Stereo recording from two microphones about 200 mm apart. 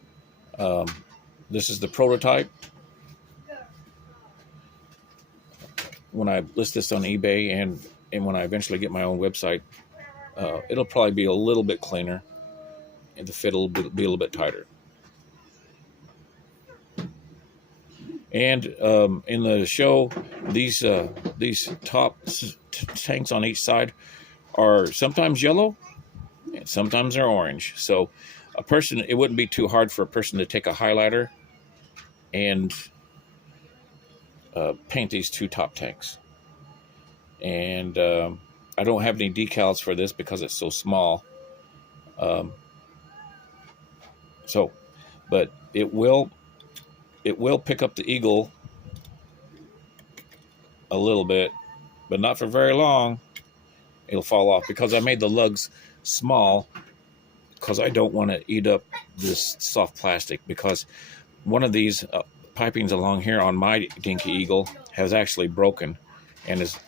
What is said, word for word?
Um, this is the prototype. When I list this on eBay and, and when I eventually get my own website, uh, it'll probably be a little bit cleaner and the fit will be, be a little bit tighter. And um, in the show, these uh, these top tanks on each side are sometimes yellow and sometimes they're orange. So a person, it wouldn't be too hard for a person to take a highlighter and uh, paint these two top tanks. And um, I don't have any decals for this because it's so small. Um, so, but it will. It will pick up the eagle a little bit, but not for very long. It'll fall off because I made the lugs small because I don't want to eat up this soft plastic, because one of these uh, pipings along here on my Dinky Eagle has actually broken and is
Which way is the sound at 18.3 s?
40° left (ahead or behind).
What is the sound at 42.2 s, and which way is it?
Speech, 40° left (ahead or behind).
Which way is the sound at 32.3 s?
45° left (ahead or behind).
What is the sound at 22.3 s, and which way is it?
Speech, 40° left (ahead or behind).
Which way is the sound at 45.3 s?
40° left (ahead or behind).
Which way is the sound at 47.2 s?
35° left (ahead or behind).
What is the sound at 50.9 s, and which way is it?
Speech, 35° left (ahead or behind).